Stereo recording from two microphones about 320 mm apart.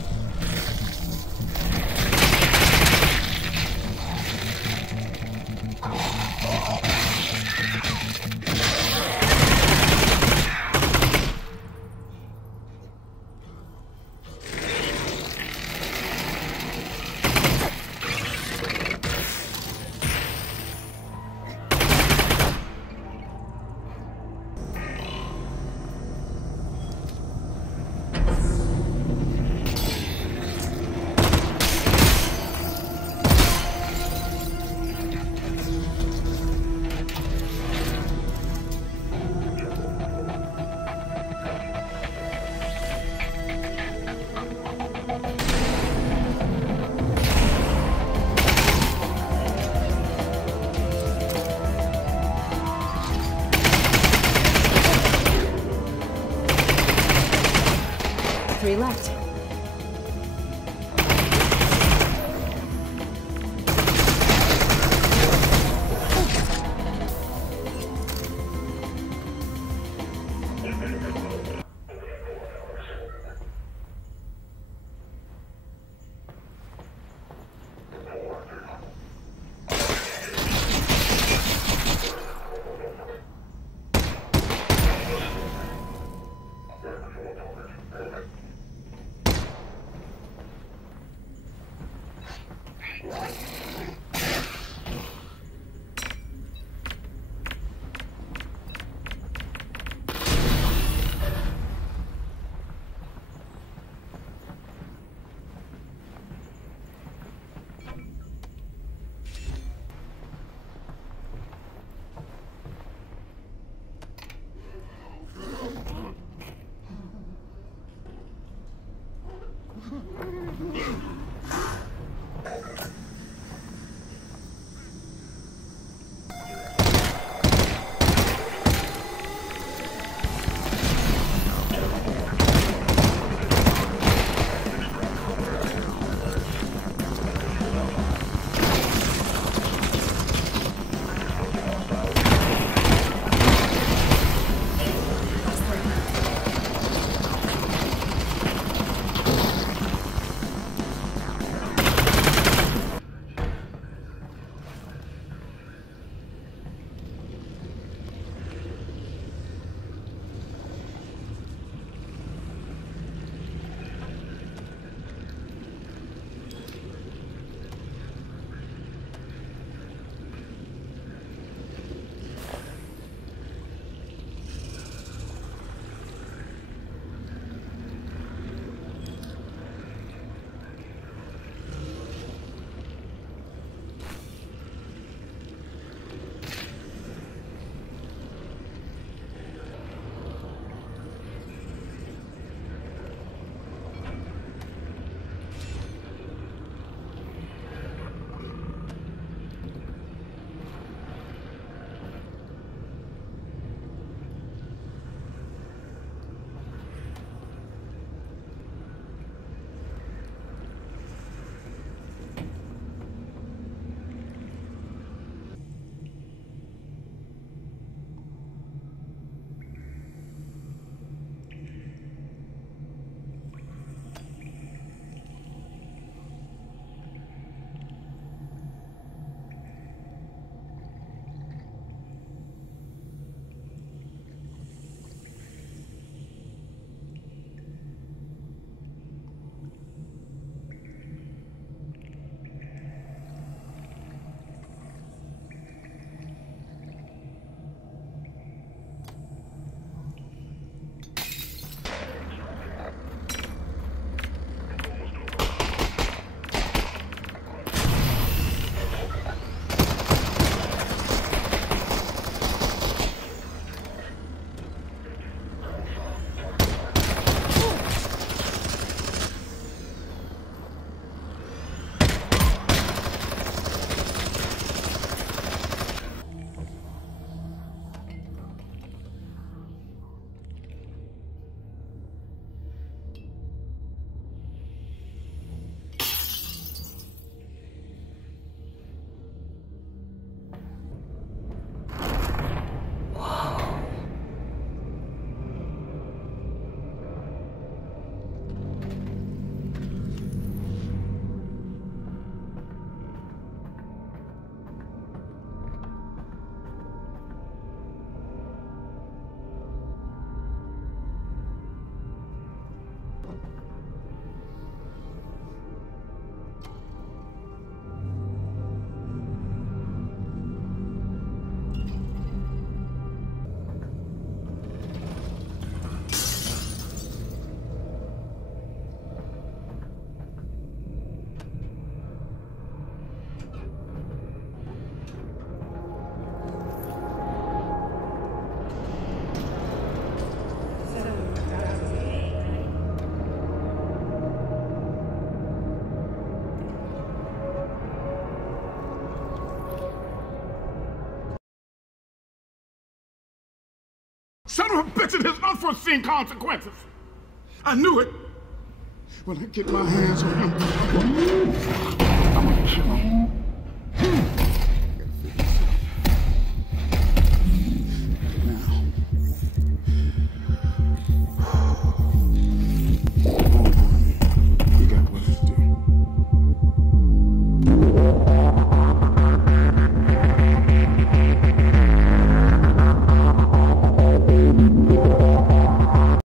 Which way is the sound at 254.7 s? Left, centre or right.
Centre.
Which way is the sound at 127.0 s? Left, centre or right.
Centre.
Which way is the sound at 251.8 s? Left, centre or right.
Centre.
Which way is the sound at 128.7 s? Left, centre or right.
Centre.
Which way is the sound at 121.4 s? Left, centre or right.
Left.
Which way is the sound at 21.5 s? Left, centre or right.
Centre.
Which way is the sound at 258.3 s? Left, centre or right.
Centre.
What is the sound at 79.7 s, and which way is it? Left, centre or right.
Shatter, centre.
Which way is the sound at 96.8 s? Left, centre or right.
Centre.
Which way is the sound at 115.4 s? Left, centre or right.
Centre.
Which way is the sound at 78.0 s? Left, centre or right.
Centre.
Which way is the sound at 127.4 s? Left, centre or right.
Centre.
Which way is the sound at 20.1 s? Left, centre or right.
Left.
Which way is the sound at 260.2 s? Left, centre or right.
Centre.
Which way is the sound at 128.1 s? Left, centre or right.
Centre.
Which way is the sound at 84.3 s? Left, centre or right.
Centre.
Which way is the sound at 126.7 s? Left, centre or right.
Centre.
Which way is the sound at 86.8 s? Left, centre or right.
Centre.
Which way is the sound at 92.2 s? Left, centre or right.
Centre.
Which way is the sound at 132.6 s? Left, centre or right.
Centre.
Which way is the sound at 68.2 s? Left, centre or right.
Centre.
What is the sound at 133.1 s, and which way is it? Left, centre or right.
Fusillade, centre.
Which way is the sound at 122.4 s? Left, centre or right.
Centre.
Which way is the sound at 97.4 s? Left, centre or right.
Centre.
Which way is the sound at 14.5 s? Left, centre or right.
Left.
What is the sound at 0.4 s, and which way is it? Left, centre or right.
Music, centre.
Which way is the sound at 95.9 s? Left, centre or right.
Centre.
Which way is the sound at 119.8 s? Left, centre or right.
Centre.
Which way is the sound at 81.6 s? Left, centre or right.
Centre.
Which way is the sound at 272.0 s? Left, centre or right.
Centre.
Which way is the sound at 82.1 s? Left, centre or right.
Centre.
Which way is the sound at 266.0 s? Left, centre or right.
Centre.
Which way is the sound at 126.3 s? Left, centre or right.
Centre.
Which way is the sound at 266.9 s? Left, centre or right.
Centre.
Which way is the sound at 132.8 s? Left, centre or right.
Centre.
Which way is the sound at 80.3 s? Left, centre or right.
Centre.